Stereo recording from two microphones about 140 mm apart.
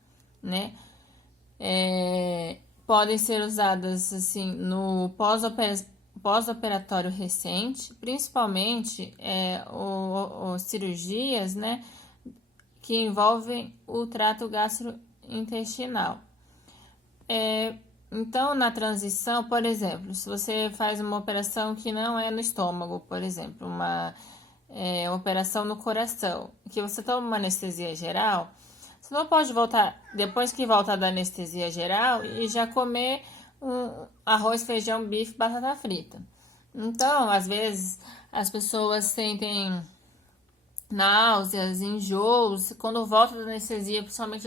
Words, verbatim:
né? É, podem ser usadas assim no pós-operatório recente, principalmente é, o, o, cirurgias, né, que envolvem o trato gastrointestinal. É, então, na transição, por exemplo, se você faz uma operação que não é no estômago, por exemplo, uma, é, uma operação no coração, que você toma uma anestesia geral, você não pode voltar, depois que voltar da anestesia geral, e já comer um arroz, feijão, bife, batata frita. Então, às vezes, as pessoas sentem náuseas, enjoos, quando volta da anestesia, principalmente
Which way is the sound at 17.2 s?
25° left (ahead or behind).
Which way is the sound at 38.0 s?
40° left (ahead or behind).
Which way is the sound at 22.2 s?
25° left (ahead or behind).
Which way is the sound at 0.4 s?
20° left (ahead or behind).